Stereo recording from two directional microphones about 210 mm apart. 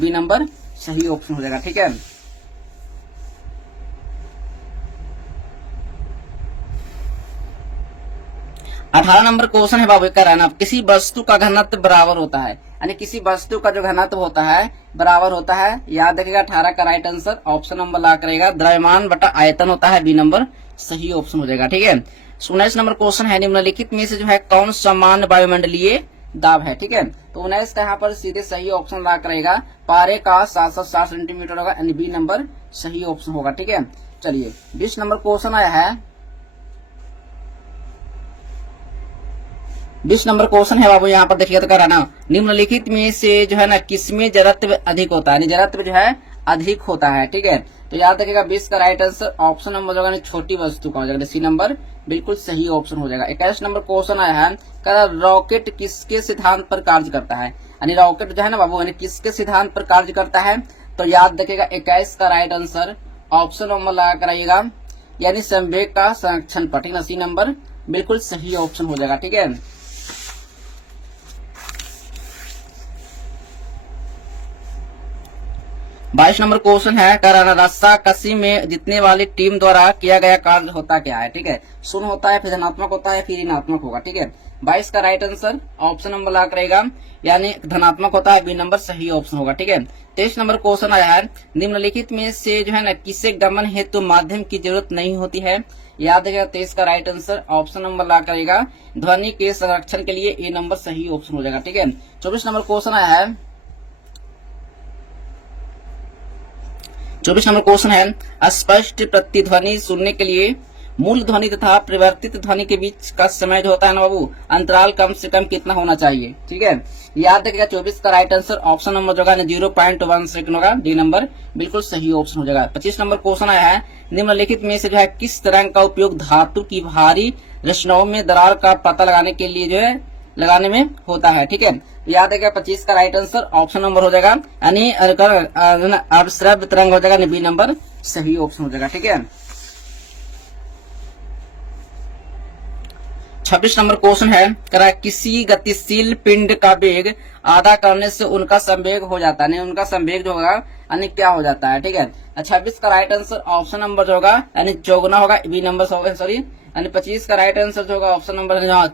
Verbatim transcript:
B number सही option हो जाएगा। ठीक है, अठारह नंबर क्वेश्चन है बाबू, कह रहा है ना, किसी वस्तु का घनत्व बराबर होता है, यानी किसी वस्तु का जो घनत्व होता है बराबर होता है। याद रखिएगा अठारह का राइट आंसर ऑप्शन नंबर ला करेगा द्रव्यमान बटा आयतन होता है, बी नंबर सही ऑप्शन हो जाएगा। ठीक है, उन्नीस नंबर क्वेश्चन है, निम्नलिखित में से जो है कौन सामान्य वायुमंडलीय दाब है। ठीक है, तो उन्नीस का यहाँ पर सीधे सही ऑप्शन ला करेगा पारे का सात सौ साठ सेंटीमीटर होगा, यानी बी नंबर सही ऑप्शन होगा। ठीक है, चलिए बीस नंबर क्वेश्चन आया है, बीस नंबर क्वेश्चन है बाबू, यहाँ पर देखिए तो कह ना, निम्नलिखित में से जो है ना किसमें जड़त्व अधिक होता है, जड़त्व जो है अधिक होता है। ठीक है, तो याद रखिएगा बीस का राइट आंसर ऑप्शन नंबर हो जाएगा छोटी वस्तु का हो जाएगा, सी नंबर बिल्कुल सही ऑप्शन हो जाएगा। इक्कीस नंबर क्वेश्चन आया है, कह रॉकेट किसके सिद्धांत पर कार्य करता है, यानी रॉकेट जो है ना बाबू यानी किसके सिद्धांत पर कार्य करता है। तो याद रखिएगा इक्कीस का राइट आंसर ऑप्शन नंबर लगा कराइएगा, यानी संवेग का संरक्षण पर। ठीक है, सी नंबर बिल्कुल सही ऑप्शन हो जाएगा। ठीक है, बाईस नंबर क्वेश्चन है, कह रहा रस्सा कसी में जीतने वाली टीम द्वारा किया गया कार्य होता क्या है। ठीक है, शून्य होता है, फिर धनात्मक होता है, फिर ऋणात्मक होगा। ठीक है, बाईस का राइट आंसर ऑप्शन नंबर ला करेगा, यानी धनात्मक होता है, बी नंबर सही ऑप्शन होगा। ठीक है, तेईस नंबर क्वेश्चन आया है, निम्नलिखित में से जो है ना किसे गमन हेतु तो माध्यम की जरूरत नहीं होती है। याद रखिएगा तेईस का राइट आंसर ऑप्शन नंबर ला करेगा, ध्वनि के संरक्षण के लिए ए नंबर सही ऑप्शन हो जाएगा। ठीक है, चौबीस नंबर क्वेश्चन आया है, चौबीस नंबर क्वेश्चन है, स्पष्ट प्रतिध्वनि सुनने के लिए मूल ध्वनि तथा परिवर्तित ध्वनि के बीच का समय जो होता है ना बाबू, अंतराल कम से कम कितना होना चाहिए। ठीक है, याद रखिएगा चौबीस का राइट आंसर ऑप्शन नंबर जो होगा जीरो पॉइंट वन सेकंड होगा, डी नंबर बिल्कुल सही ऑप्शन हो जाएगा। पच्चीस नंबर क्वेश्चन आया है, निम्नलिखित में से जो है किस तरंग का उपयोग धातु की भारी रचनाओं में दरार का पता लगाने के लिए जो है लगाने में होता है। ठीक है, याद है पच्चीस का राइट आंसर ऑप्शन नंबर हो जाएगा, यानी अवश्रव्य तरंग हो जाएगा, बी नंबर सही ऑप्शन हो जाएगा। ठीक है, छब्बीस नंबर क्वेश्चन है, करा किसी गतिशील पिंड का वेग आधा करने से उनका संवेग हो जाता है, उनका संवेग जो होगा यानी क्या हो जाता है। ठीक है, छब्बीस का राइट आंसर ऑप्शन नंबर जो होगा यानी चौगुना होगा, बी नंबर सॉरी यानी पच्चीस का राइट आंसर जो होगा ऑप्शन नंबर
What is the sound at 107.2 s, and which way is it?
Speech, 40° right (ahead or behind).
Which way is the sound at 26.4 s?
25° right (ahead or behind).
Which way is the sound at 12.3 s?
20° right (ahead or behind).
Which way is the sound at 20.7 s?
25° right (ahead or behind).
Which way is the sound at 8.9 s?
35° right (ahead or behind).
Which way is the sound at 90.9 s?
35° right (ahead or behind).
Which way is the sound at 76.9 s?
45° right (ahead or behind).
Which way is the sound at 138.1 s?
10° right (ahead or behind).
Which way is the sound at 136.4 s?
35° right (ahead or behind).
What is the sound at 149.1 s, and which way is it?
Speech, centre (ahead or behind).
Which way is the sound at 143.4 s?
40° right (ahead or behind).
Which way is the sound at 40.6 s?
35° right (ahead or behind).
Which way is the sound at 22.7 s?
50° right (ahead or behind).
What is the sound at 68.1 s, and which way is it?
Speech, 20° right (ahead or behind).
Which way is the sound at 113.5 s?
35° right (ahead or behind).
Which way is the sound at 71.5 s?
Centre (ahead or behind).